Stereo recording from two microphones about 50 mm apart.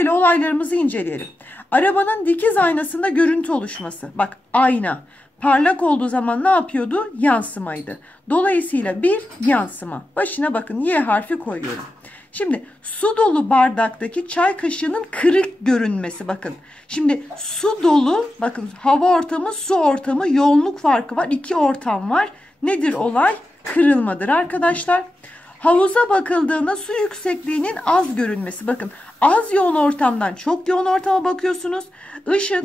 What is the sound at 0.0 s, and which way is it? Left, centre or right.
A woman's voice, left.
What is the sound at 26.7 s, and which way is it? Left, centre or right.
A woman's voice, centre.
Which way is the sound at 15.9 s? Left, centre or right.
Left.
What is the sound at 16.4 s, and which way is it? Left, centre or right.
A woman's voice, left.